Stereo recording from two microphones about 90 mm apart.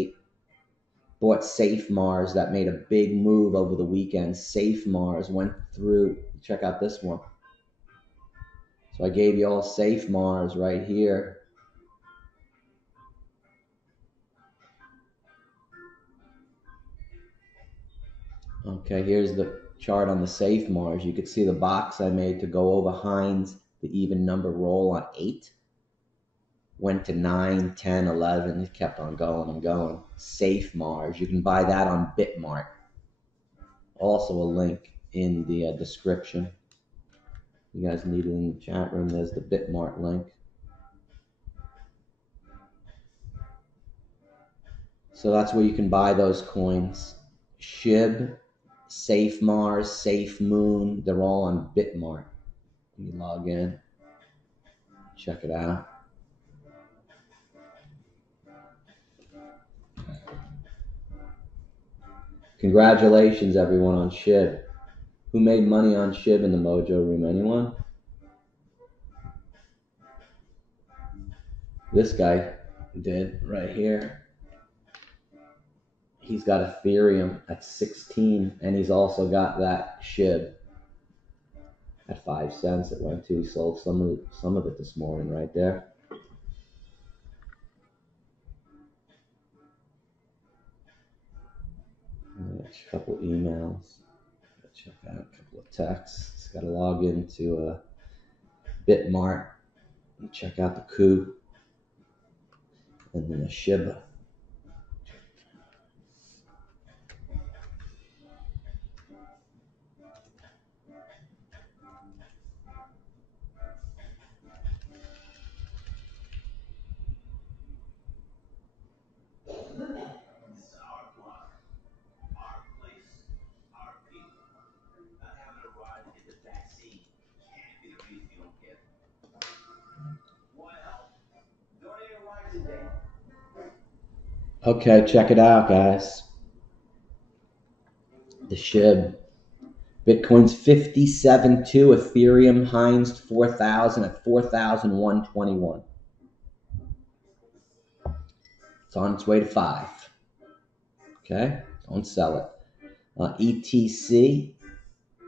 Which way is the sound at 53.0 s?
Centre (ahead or behind).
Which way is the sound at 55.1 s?
5° left (ahead or behind).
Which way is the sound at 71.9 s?
5° right (ahead or behind).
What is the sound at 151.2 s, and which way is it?
Speech, centre (ahead or behind).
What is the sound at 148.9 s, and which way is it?
Speech, centre (ahead or behind).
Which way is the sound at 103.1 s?
5° right (ahead or behind).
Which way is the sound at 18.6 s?
Centre (ahead or behind).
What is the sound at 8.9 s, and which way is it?
A man's voice, centre (ahead or behind).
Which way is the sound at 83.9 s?
10° right (ahead or behind).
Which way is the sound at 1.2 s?
Centre (ahead or behind).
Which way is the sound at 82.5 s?
20° right (ahead or behind).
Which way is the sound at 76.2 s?
30° right (ahead or behind).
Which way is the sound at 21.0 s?
5° right (ahead or behind).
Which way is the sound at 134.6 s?
Centre (ahead or behind).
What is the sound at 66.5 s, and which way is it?
Speech, 10° right (ahead or behind).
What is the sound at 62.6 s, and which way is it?
Speech, 5° right (ahead or behind).